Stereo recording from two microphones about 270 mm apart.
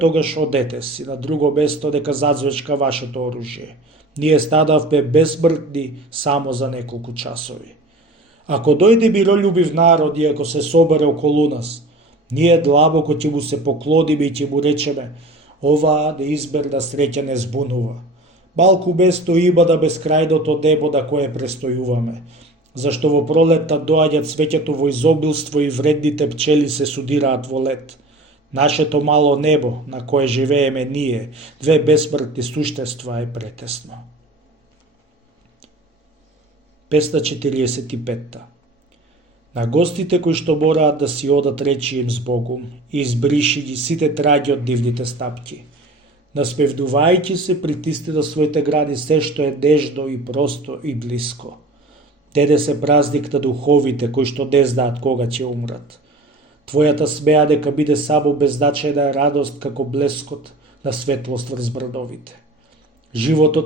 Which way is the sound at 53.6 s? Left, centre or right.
Right.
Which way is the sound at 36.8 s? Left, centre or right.
Right.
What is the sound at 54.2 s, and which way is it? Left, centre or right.
Speech, right.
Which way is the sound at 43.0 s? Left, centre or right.
Right.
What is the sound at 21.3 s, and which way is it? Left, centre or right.
A man's voice, right.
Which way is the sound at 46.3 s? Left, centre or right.
Centre.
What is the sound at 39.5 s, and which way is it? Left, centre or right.
A man's voice, right.